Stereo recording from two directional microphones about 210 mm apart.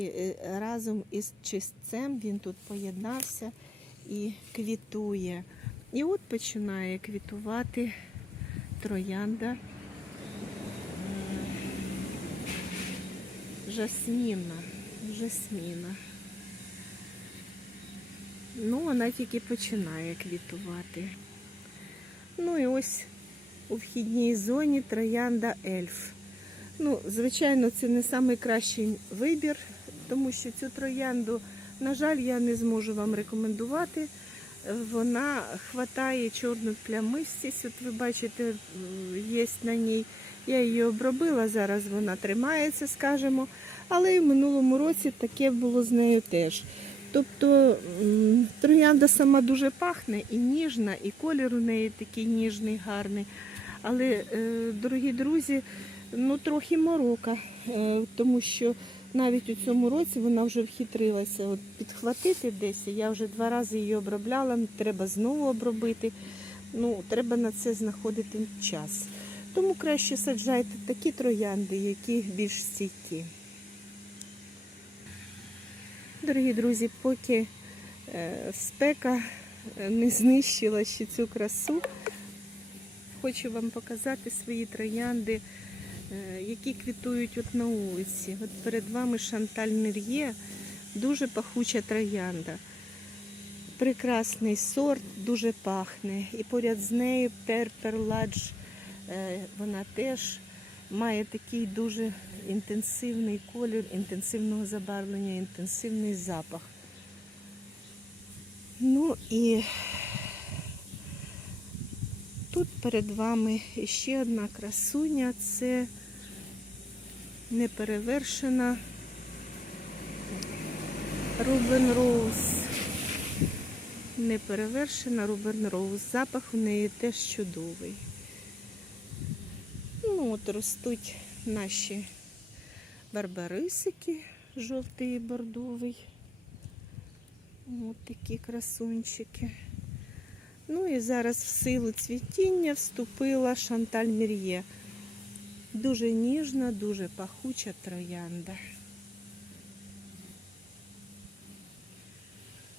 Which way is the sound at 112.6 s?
5° right (ahead or behind).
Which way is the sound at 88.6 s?
Centre (ahead or behind).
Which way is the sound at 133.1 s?
5° right (ahead or behind).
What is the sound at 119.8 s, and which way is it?
Vehicle, 40° left (ahead or behind).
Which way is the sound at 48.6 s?
60° right (ahead or behind).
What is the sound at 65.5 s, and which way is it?
Speech, 5° right (ahead or behind).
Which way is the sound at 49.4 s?
30° right (ahead or behind).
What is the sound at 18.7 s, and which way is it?
Speech, 10° right (ahead or behind).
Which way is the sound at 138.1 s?
5° right (ahead or behind).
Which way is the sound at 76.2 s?
15° right (ahead or behind).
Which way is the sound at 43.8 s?
15° right (ahead or behind).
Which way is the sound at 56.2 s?
20° right (ahead or behind).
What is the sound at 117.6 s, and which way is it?
Speech, centre (ahead or behind).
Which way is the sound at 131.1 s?
Centre (ahead or behind).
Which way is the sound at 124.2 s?
Centre (ahead or behind).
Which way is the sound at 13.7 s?
5° left (ahead or behind).